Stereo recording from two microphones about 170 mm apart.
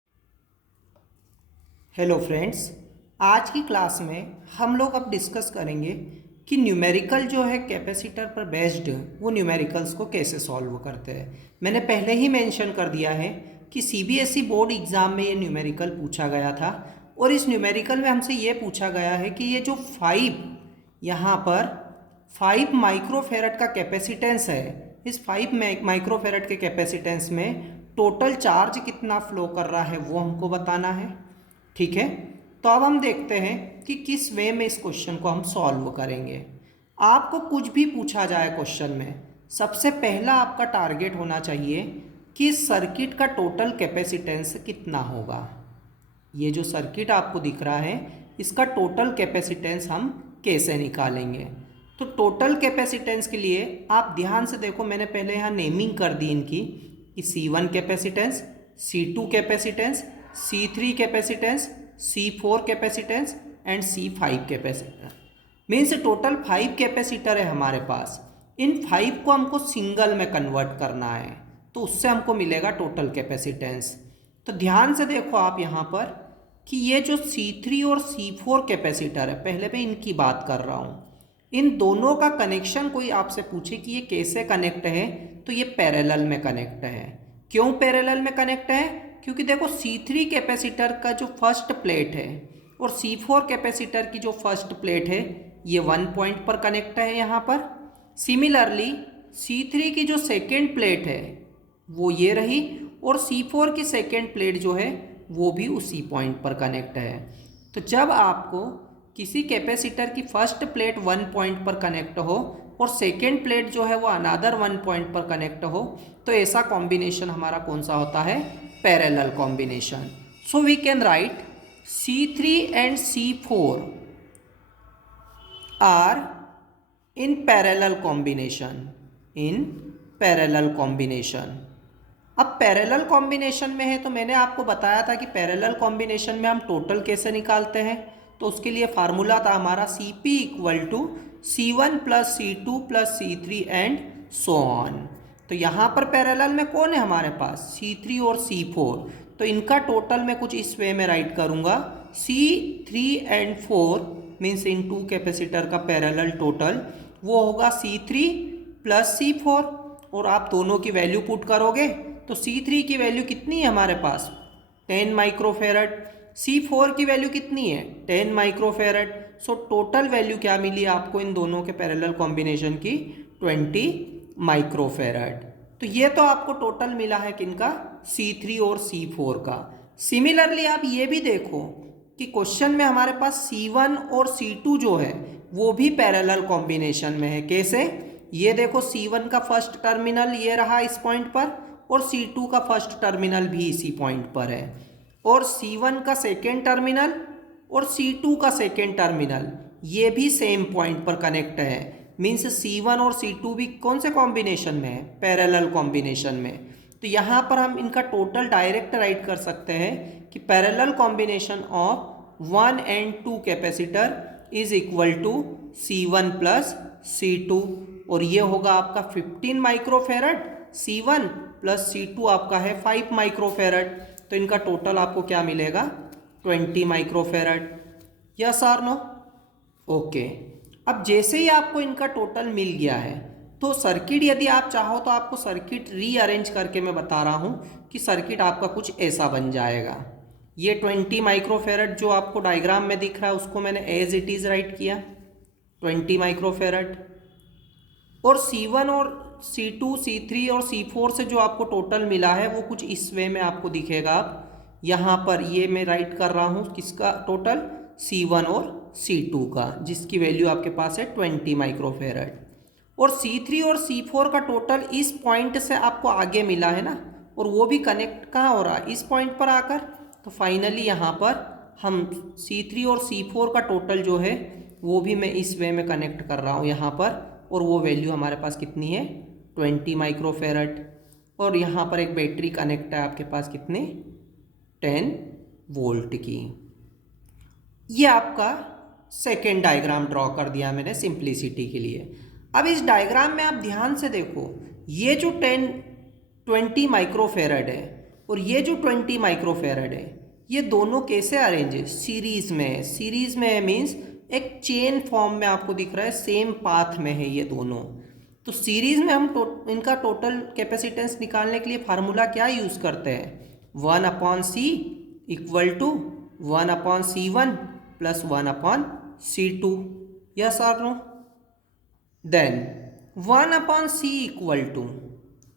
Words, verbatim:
Hello friends, आज की class में हम लोग अब डिस्कस करेंगे कि न्यूमेरिकल जो है कैपेसिटर पर बेस्ड वो न्यूमेरिकल्स को कैसे सॉल्व करते हैं। मैंने पहले ही मेंशन कर दिया है कि सीबीएसई बोर्ड एग्ज़ाम में ये न्यूमेरिकल पूछा गया था और इस न्यूमेरिकल में हमसे ये पूछा गया है कि ये जो फाइव यहाँ पर फाइव माइक्रोफेरेड का कैपेसिटेंस है, इस फाइव माइक्रोफेरेड के कैपेसिटेंस में टोटल चार्ज कितना फ्लो कर रहा है वो हमको बताना है। ठीक है, तो अब हम देखते हैं कि किस वे में इस क्वेश्चन को हम सॉल्व करेंगे। आपको कुछ भी पूछा जाए क्वेश्चन में, सबसे पहला आपका टारगेट होना चाहिए कि सर्किट का टोटल कैपेसिटेंस कितना होगा। ये जो सर्किट आपको दिख रहा है इसका टोटल कैपेसिटेंस हम कैसे निकालेंगे। तो टोटल कैपेसिटेंस के लिए आप ध्यान से देखो, मैंने पहले यहाँ नेमिंग कर दी इनकी कि सी one capacitance, C to capacitance, C three capacitance, C four capacitance and C five capacitor. Means total five capacitor है हमारे पास। इन फाइव को हमको सिंगल में कन्वर्ट करना है तो उससे हमको मिलेगा टोटल कैपेसिटेंस। तो ध्यान से देखो आप यहाँ पर कि ये जो सी थ्री और सी फोर कैपेसिटर है, पहले मैं इनकी बात कर रहा हूँ, इन दोनों का कनेक्शन कोई आपसे पूछे कि ये कैसे कनेक्ट है तो ये पैरेलल में कनेक्ट है। क्यों पैरेलल में कनेक्ट है? क्योंकि देखो सी थ्री कैपेसिटर का जो फर्स्ट प्लेट है और सी फोर कैपेसिटर की जो फर्स्ट प्लेट है ये वन पॉइंट पर कनेक्ट है यहाँ पर। सिमिलरली सी थ्री की जो सेकेंड प्लेट है वो ये रही और सी फोर की सेकेंड प्लेट जो है वो भी उसी पॉइंट पर कनेक्ट है। तो जब आपको किसी कैपेसिटर की फर्स्ट प्लेट वन पॉइंट पर कनेक्ट हो और सेकेंड प्लेट जो है वो अनदर वन पॉइंट पर कनेक्ट हो तो ऐसा कॉम्बिनेशन हमारा कौन सा होता है? Parallel combination. So we can write C three and C four are in parallel combination, in parallel combination. अब पैरेलल कॉम्बिनेशन में है तो मैंने आपको बताया था कि पैरेलल कॉम्बिनेशन में हम टोटल कैसे निकालते हैं। तो उसके लिए फार्मूला था हमारा C P equal to C one plus C two plus C three and so on. तो यहाँ पर पैरेलल में कौन है हमारे पास? सी थ्री और सी फोर। तो इनका टोटल मैं कुछ इस वे में राइट करूँगा, सी three and four means in to capacitor का पैरेलल टोटल वो होगा सी थ्री प्लस सी फोर। और आप दोनों की वैल्यू पुट करोगे तो सी थ्री की वैल्यू कितनी है हमारे पास? Ten microfarad. सी फोर की वैल्यू कितनी है, ten microfarad. So total value क्या मिली आपको इन दोनों के पैरेलल कॉम्बिनेशन की, ट्वेंटी माइक्रोफेरेड। तो ये तो आपको टोटल मिला है किनका, सी थ्री और सी फोर का। सिमिलरली आप ये भी देखो कि क्वेश्चन में हमारे पास सी वन और सी टू जो है वो भी पैरेलल कॉम्बिनेशन में है। कैसे, ये देखो सी वन का फर्स्ट टर्मिनल ये रहा इस पॉइंट पर और सी टू का फर्स्ट टर्मिनल भी इसी पॉइंट पर है, और सी वन का सेकेंड टर्मिनल और सी टू का सेकेंड टर्मिनल ये भी सेम पॉइंट पर कनेक्ट है। मीन्स सी वन और सी टू भी कौन से कॉम्बिनेशन में है, पैरेलल कॉम्बिनेशन में। तो यहाँ पर हम इनका टोटल डायरेक्ट राइट कर सकते हैं कि parallel combination of one and to capacitor is equal to C one plus C to, और ये होगा आपका fifteen microfarad C one plus C to आपका है फाइव माइक्रोफेरेड। तो इनका टोटल आपको क्या मिलेगा, ट्वेंटी माइक्रोफेरेड। यस और नो? ओके। अब जैसे ही आपको इनका टोटल मिल गया है तो सर्किट यदि आप चाहो तो आपको सर्किट रीअरेंज करके मैं बता रहा हूँ कि सर्किट आपका कुछ ऐसा बन जाएगा। ये ट्वेंटी माइक्रोफेरेड जो आपको डायग्राम में दिख रहा है उसको मैंने एज इट इज़ राइट किया, ट्वेंटी माइक्रोफेरेड। और सी वन और सी टू, सी थ्री और सी फोर से जो आपको टोटल मिला है वो कुछ इस वे में आपको दिखेगा। आप यहाँ पर ये मैं राइट कर रहा हूँ किसका टोटल, सी वन और सी टू का, जिसकी वैल्यू आपके पास है ट्वेंटी माइक्रोफेरेड। और सी थ्री और सी फोर का टोटल इस पॉइंट से आपको आगे मिला है ना, और वो भी कनेक्ट कहाँ हो रहा है, इस पॉइंट पर आकर। तो फाइनली यहाँ पर हम सी थ्री और सी फोर का टोटल जो है वो भी मैं इस वे में कनेक्ट कर रहा हूँ यहाँ पर, और वो वैल्यू हमारे पास कितनी है, ट्वेंटी माइक्रोफेरेड। और यहाँ पर एक बैटरी कनेक्ट है आपके पास कितने, टेन वोल्ट की। ये आपका सेकेंड डायग्राम ड्रॉ कर दिया मैंने सिंप्लिसिटी के लिए। अब इस डायग्राम में आप ध्यान से देखो, ये जो टेन ट्वेंटी माइक्रोफेरेड है और ये जो ट्वेंटी माइक्रोफेरेड है, ये दोनों कैसे अरेंज है, सीरीज में है। सीरीज में है मीन्स एक चेन फॉर्म में आपको दिख रहा है, सेम पाथ में है ये दोनों। तो सीरीज में हम टो, इनका टोटल कैपेसिटेंस निकालने के लिए फार्मूला क्या यूज़ करते हैं, one upon C equal to one upon C one plus one upon C to. Yes और no? Then one upon C equal to,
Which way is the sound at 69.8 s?
50° right (ahead or behind).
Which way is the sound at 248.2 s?
50° right (ahead or behind).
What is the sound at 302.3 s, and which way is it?
A woman's voice, 50° right (ahead or behind).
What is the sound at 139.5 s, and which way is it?
Speech, 50° right (ahead or behind).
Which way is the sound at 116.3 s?
50° right (ahead or behind).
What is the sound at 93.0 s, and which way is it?
A woman's voice, 50° right (ahead or behind).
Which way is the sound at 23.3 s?
50° right (ahead or behind).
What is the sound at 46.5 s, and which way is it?
A woman's voice, 50° right (ahead or behind).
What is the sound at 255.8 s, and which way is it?
A woman's voice, 50° right (ahead or behind).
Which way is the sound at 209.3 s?
50° right (ahead or behind).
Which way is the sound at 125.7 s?
55° right (ahead or behind).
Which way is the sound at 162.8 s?
50° right (ahead or behind).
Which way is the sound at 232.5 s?
50° right (ahead or behind).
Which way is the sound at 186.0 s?
50° right (ahead or behind).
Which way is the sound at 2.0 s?
50° right (ahead or behind).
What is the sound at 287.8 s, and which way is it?
A woman's voice, 55° right (ahead or behind).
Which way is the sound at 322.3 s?
55° right (ahead or behind).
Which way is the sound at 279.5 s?
50° right (ahead or behind).